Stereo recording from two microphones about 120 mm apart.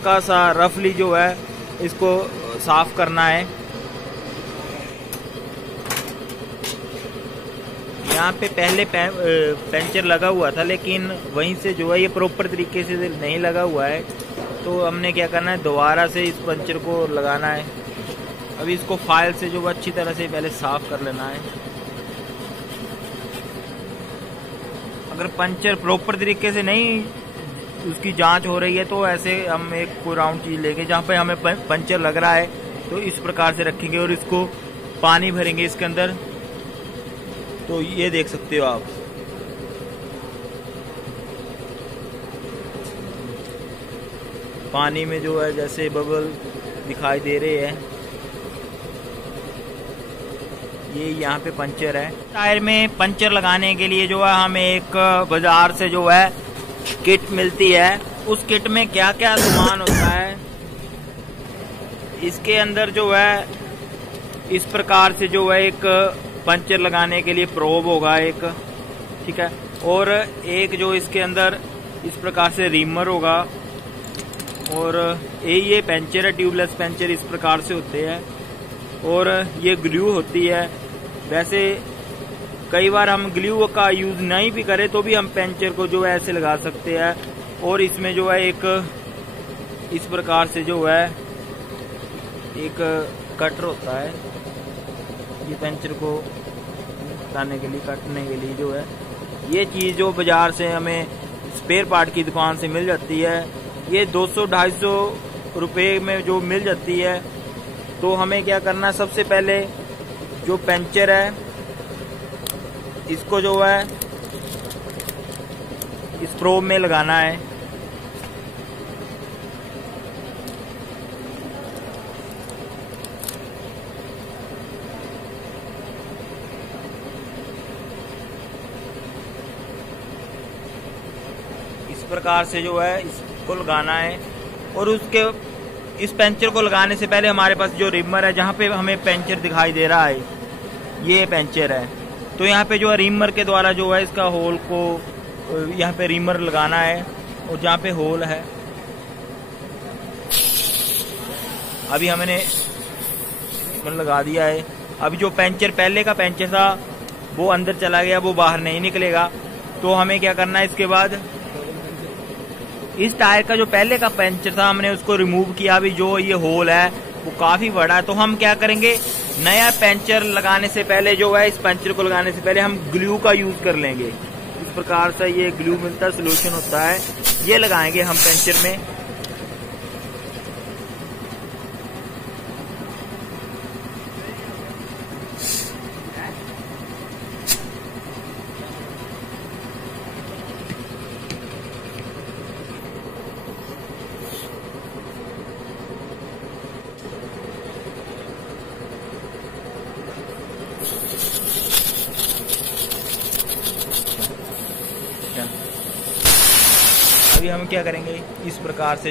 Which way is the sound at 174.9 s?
15° right (ahead or behind).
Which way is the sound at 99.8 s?
15° right (ahead or behind).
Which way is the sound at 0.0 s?
Centre (ahead or behind).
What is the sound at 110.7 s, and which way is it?
Speech, 25° right (ahead or behind).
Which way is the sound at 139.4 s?
30° right (ahead or behind).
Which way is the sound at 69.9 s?
10° right (ahead or behind).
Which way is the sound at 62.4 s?
10° right (ahead or behind).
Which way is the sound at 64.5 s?
15° right (ahead or behind).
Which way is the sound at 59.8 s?
Centre (ahead or behind).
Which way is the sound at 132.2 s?
5° right (ahead or behind).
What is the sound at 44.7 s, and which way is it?
Speech, centre (ahead or behind).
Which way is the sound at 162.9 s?
15° right (ahead or behind).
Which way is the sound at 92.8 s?
10° right (ahead or behind).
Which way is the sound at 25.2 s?
15° right (ahead or behind).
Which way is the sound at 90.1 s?
10° right (ahead or behind).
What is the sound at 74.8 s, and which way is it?
Speech, 15° right (ahead or behind).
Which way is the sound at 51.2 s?
5° right (ahead or behind).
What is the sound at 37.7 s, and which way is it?
Speech, centre (ahead or behind).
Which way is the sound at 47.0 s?
10° right (ahead or behind).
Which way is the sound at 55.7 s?
15° right (ahead or behind).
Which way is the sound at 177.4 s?
20° right (ahead or behind).